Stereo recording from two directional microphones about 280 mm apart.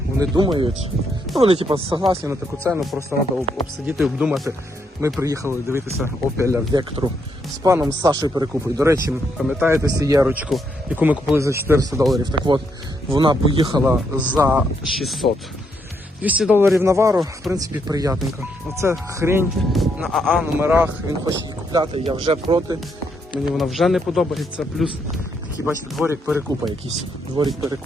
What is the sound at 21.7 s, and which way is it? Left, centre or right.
Speech, centre.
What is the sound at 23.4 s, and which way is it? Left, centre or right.
A man's voice, centre.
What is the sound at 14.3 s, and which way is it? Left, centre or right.
A man's voice, centre.